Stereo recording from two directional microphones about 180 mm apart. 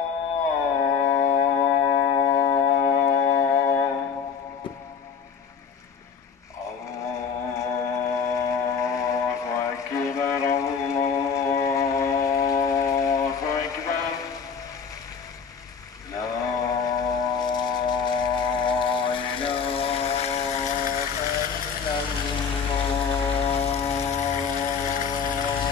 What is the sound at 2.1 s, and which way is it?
Music, 20° left (ahead or behind).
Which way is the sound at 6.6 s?
15° left (ahead or behind).